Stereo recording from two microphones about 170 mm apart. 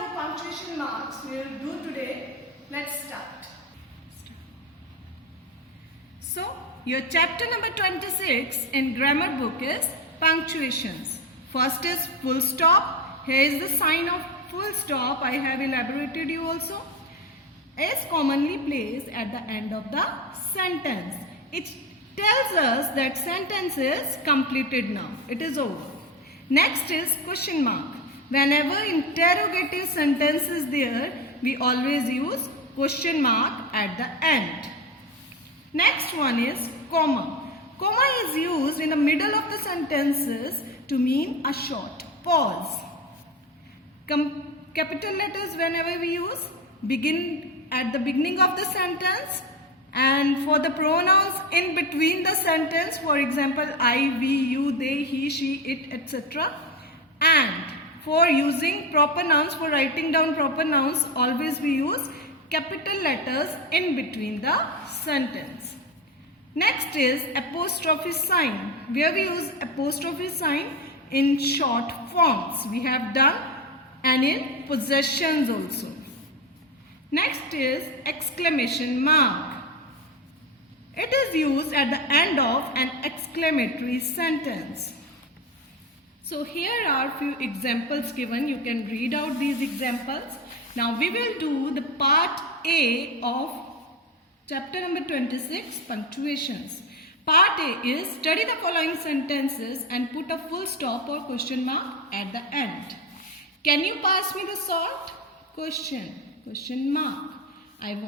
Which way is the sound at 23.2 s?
60° left (ahead or behind).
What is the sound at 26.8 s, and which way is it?
A woman's voice, 60° left (ahead or behind).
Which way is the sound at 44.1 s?
70° left (ahead or behind).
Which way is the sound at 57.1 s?
70° left (ahead or behind).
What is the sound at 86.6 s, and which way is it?
A woman's voice, 60° left (ahead or behind).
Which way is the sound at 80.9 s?
70° left (ahead or behind).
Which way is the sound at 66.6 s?
70° left (ahead or behind).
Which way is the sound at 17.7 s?
60° left (ahead or behind).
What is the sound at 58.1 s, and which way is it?
A woman's voice, 70° left (ahead or behind).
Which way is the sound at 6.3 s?
85° left.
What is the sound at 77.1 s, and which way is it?
A woman's voice, 65° left (ahead or behind).